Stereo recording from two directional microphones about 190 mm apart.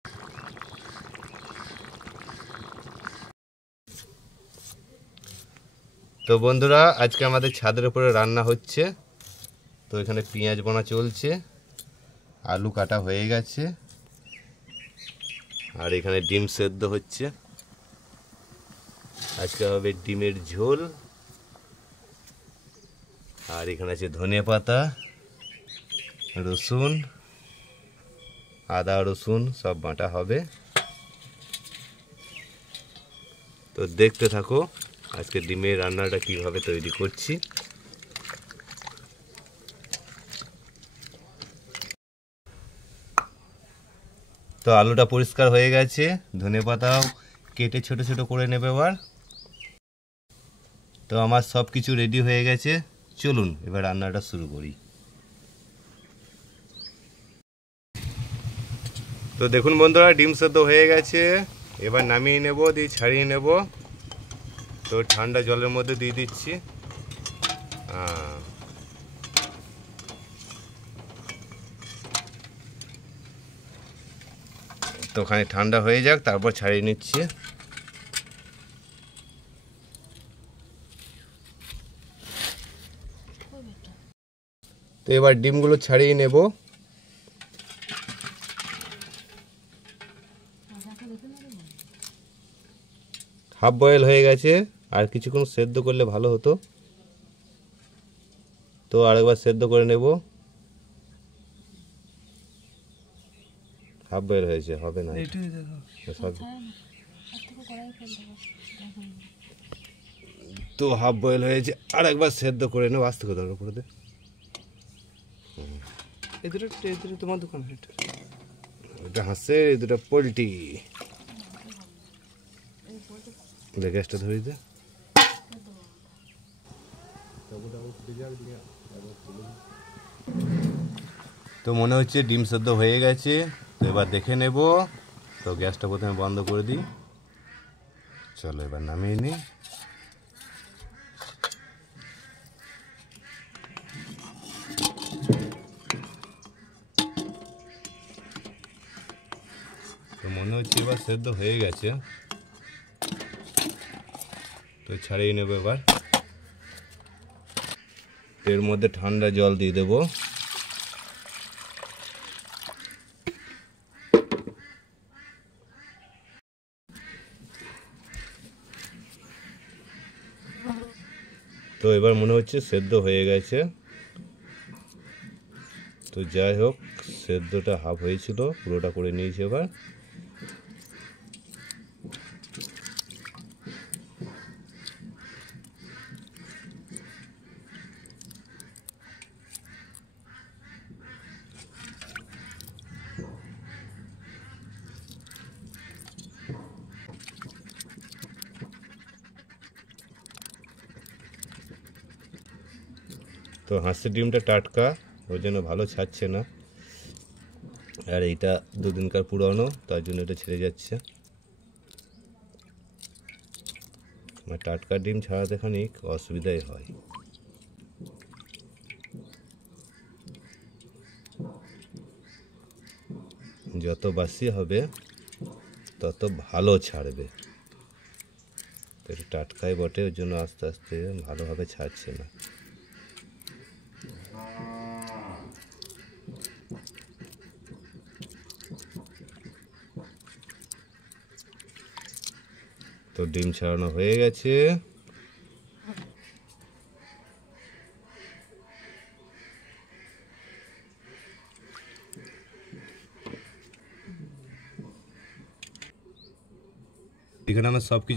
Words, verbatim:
তো বন্ধুরা আজকে আমাদের ছাদের উপরে রান্না হচ্ছে। তো এখানে পেঁয়াজ বোনা চলছে, আলু কাটা হয়ে গেছে, আর এখানে ডিম সেদ্ধ হচ্ছে। আজকে হবে ডিমের ঝোল। আর এখানে আছে ধনিয়া পাতা, রসুন, আদা রসুন সব বাটা হবে। তো দেখতে থাকো আজকে ডিমের রান্নাটা কিভাবে তৈরি করছি। তো আলুটা পরিষ্কার হয়ে গেছে, ধনে পাতাও কেটে ছোট ছোট করে নেবে এবার। তো আমার সব কিছু রেডি হয়ে গেছে, চলুন এবার রান্নাটা শুরু করি। তো দেখুন বন্ধুরা ডিম সেদ্ধ হয়ে গেছে, এবার নামিয়ে নেব, দিয়ে ছাড়িয়ে নেব। তো ঠান্ডা জলের মধ্যে দিয়ে দিচ্ছি। তো ওখানে ঠান্ডা হয়ে যাক, তারপর ছাড়িয়ে নিচ্ছি। তো এবার ডিমগুলো ছাড়িয়ে নেব। হাফ বয়েল হয়ে গেছে, আর কিছুক্ষণ সেদ্ধ করলে ভালো হতো। তো আরেকবার সেদ্ধ করে নেব। হাফ বয়েল হয়েছে, হবে না। তো হাফ বয়েল হয়েছে, আর একবার সেদ্ধ করে নেব। আস্তে করে ধরো করে দে। এই দুটো এই দুটো তোমার দোকান, এটা হাসে, এই দুটো পোলট্রি। গ্যাসটা ধরিয়ে দে। তো মনে হচ্ছে ডিম সেদ্ধ হয়ে গেছে, তো এবার দেখে নেব। তো গ্যাসটা প্রথমে বন্ধ করে দিই। চলো এবার নামিয়ে নিই। তো মনে হচ্ছে এবার সেদ্ধ হয়ে গেছে, তো ছাড়িয়ে নেব এবার। এর মধ্যে ঠান্ডা জল দিয়ে দেব। তো এবার মনে হচ্ছে সেদ্ধ হয়ে গেছে। তো যাই হোক, সেদ্ধটা হাফ হয়েছিল, পুরোটা করে নিয়েছি এবার। তো হাঁসের ডিমটা টাটকা, ওই জন্য ভালো ছাড়ছে না। আর এইটা দুদিনকার পুরানো, তার জন্য এটা ছেড়ে যাচ্ছে। টাটকা ডিম ছাড়াতে খানিক অসুবিধাই হয়। যত বাসি হবে তত ভালো ছাড়বে। এটা টাটকাই বটে, ওই জন্য আস্তে আস্তে ভালোভাবে ছাড়ছে না। তো ডিম ছাড়ানো হয়ে গেছে। এখানে আমার সব কিছু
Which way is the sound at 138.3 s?
20° left (ahead or behind).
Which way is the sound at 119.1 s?
45° right (ahead or behind).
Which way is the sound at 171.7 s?
35° right (ahead or behind).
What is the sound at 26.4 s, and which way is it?
Speech, 5° right (ahead or behind).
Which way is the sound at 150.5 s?
50° left (ahead or behind).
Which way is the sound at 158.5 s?
35° right (ahead or behind).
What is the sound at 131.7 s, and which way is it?
Speech, 20° left (ahead or behind).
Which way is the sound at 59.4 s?
15° right (ahead or behind).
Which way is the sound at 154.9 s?
40° left (ahead or behind).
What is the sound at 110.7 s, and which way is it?
A man's voice, 35° right (ahead or behind).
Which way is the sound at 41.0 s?
40° right (ahead or behind).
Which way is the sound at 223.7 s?
40° right (ahead or behind).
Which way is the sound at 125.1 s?
45° right (ahead or behind).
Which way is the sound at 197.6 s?
5° left (ahead or behind).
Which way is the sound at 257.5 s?
55° left (ahead or behind).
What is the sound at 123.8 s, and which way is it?
Speech, 45° right (ahead or behind).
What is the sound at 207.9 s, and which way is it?
Speech, 40° right (ahead or behind).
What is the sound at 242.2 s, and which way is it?
Squish, 20° left (ahead or behind).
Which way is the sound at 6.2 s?
5° left (ahead or behind).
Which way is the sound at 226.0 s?
40° right (ahead or behind).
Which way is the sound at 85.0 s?
20° right (ahead or behind).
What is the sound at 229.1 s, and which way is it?
Speech, 40° right (ahead or behind).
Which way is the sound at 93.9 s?
30° right (ahead or behind).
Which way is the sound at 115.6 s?
40° right (ahead or behind).